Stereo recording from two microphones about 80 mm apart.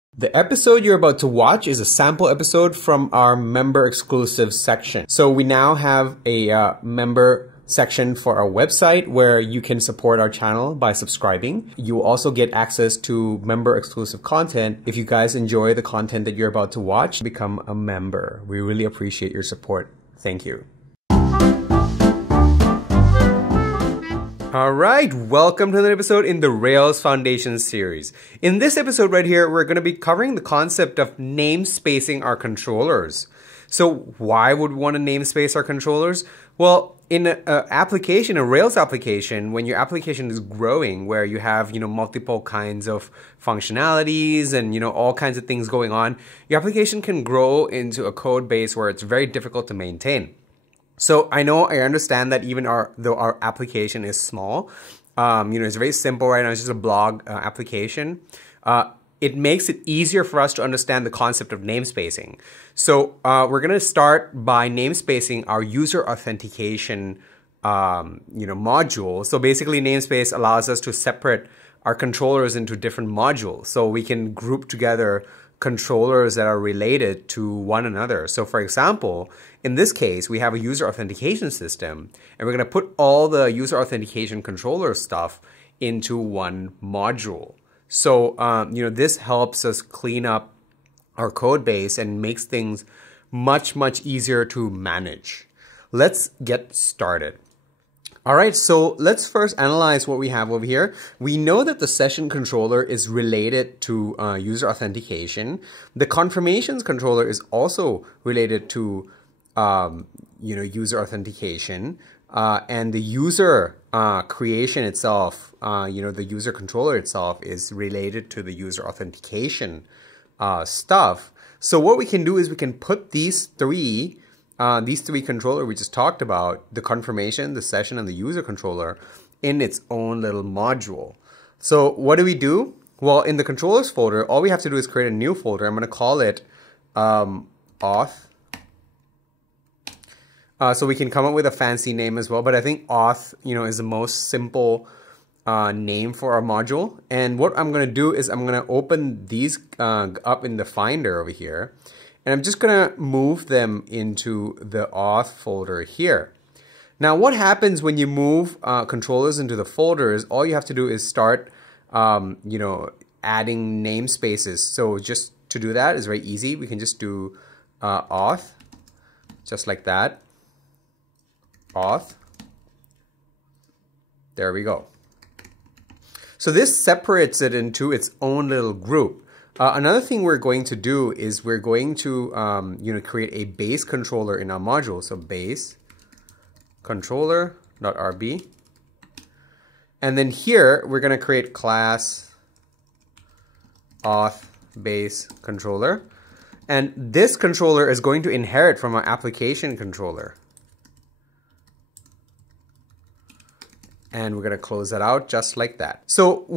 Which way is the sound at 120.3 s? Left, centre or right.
Right.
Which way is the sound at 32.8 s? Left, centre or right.
Right.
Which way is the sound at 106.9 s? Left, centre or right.
Right.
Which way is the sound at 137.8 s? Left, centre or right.
Right.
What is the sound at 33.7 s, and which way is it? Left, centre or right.
Speech, right.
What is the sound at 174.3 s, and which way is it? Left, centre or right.
Speech, right.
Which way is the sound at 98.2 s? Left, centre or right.
Right.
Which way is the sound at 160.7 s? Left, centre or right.
Right.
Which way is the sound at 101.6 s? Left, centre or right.
Right.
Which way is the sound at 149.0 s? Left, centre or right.
Right.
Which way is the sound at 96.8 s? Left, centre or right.
Centre.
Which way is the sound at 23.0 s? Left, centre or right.
Centre.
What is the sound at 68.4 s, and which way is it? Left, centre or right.
Speech, right.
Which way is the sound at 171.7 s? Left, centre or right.
Right.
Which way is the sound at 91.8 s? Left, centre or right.
Right.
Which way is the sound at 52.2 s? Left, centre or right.
Right.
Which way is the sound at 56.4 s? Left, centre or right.
Right.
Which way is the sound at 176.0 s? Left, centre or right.
Right.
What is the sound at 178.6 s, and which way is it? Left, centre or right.
Speech, right.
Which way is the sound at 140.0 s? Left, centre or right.
Right.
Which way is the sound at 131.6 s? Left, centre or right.
Right.